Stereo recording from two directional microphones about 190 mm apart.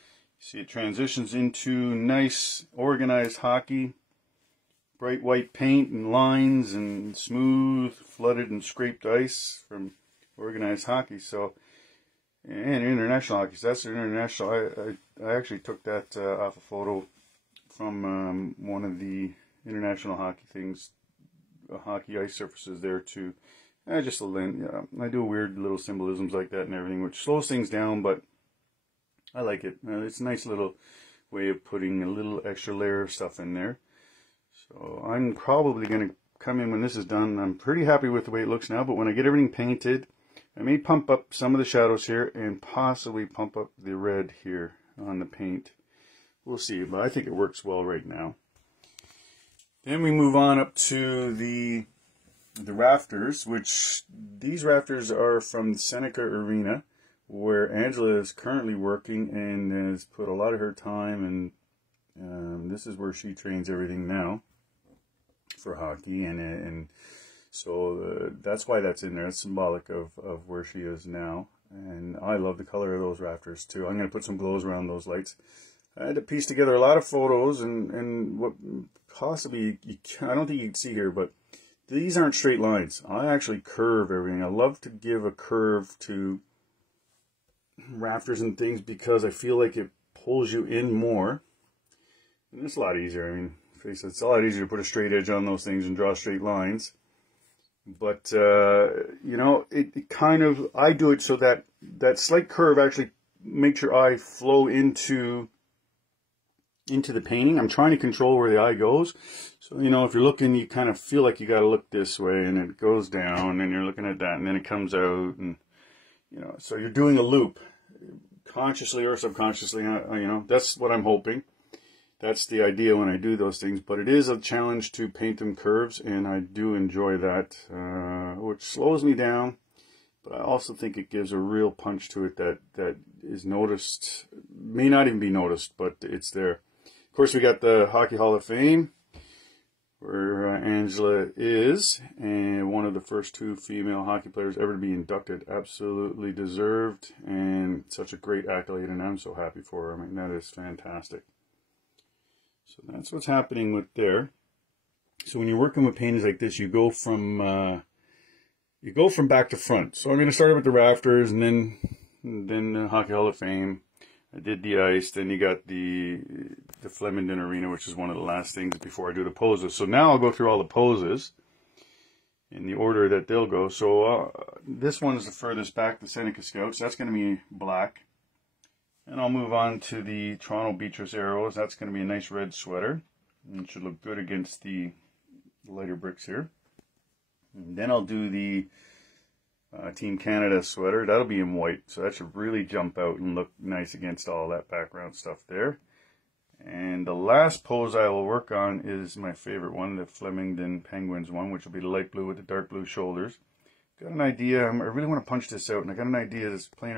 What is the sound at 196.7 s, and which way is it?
Speech, 5° left (ahead or behind).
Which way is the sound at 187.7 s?
10° left (ahead or behind).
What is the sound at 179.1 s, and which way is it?
Speech, 5° left (ahead or behind).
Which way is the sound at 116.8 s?
20° left (ahead or behind).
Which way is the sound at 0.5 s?
5° left (ahead or behind).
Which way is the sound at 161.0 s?
40° left (ahead or behind).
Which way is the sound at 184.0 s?
5° left (ahead or behind).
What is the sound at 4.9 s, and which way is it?
Speech, 10° left (ahead or behind).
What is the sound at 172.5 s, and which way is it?
Speech, 5° left (ahead or behind).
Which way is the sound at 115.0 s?
Centre (ahead or behind).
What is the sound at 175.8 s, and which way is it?
Speech, 10° left (ahead or behind).